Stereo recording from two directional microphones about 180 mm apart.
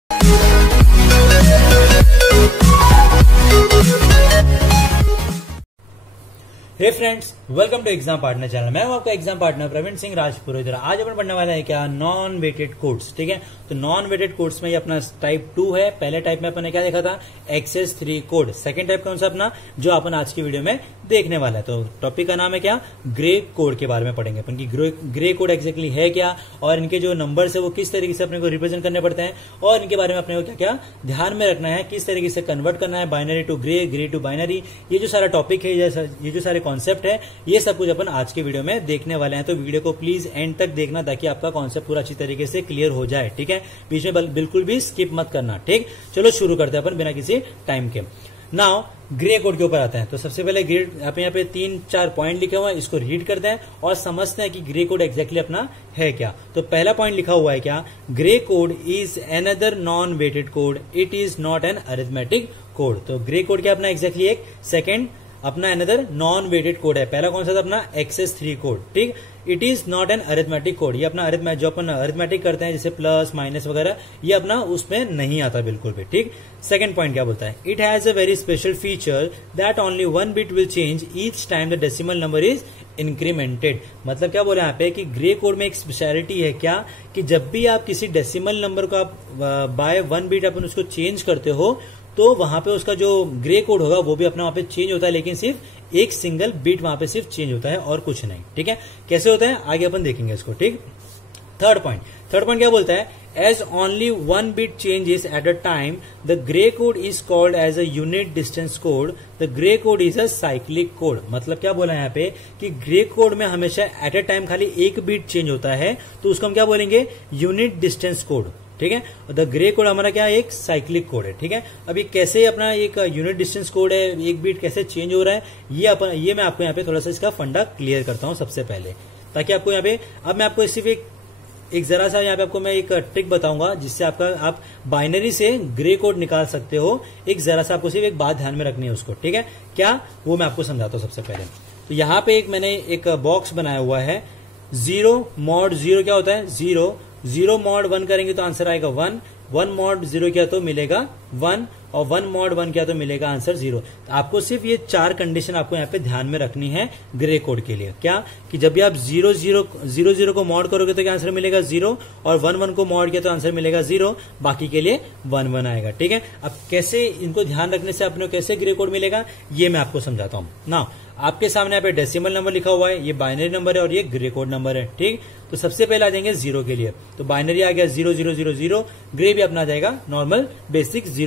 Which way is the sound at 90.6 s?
40° left (ahead or behind).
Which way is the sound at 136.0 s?
40° left (ahead or behind).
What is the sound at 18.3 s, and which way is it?
A man's voice, 40° left (ahead or behind).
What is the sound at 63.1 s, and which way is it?
A man's voice, 45° left (ahead or behind).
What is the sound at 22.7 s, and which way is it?
A man's voice, 35° left (ahead or behind).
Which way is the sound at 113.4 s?
45° left (ahead or behind).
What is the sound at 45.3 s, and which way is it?
A man's voice, 35° left (ahead or behind).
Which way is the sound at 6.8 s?
35° left (ahead or behind).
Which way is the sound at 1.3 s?
Centre (ahead or behind).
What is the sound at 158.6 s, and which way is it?
A man's voice, 55° left (ahead or behind).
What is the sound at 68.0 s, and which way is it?
A man's voice, 40° left (ahead or behind).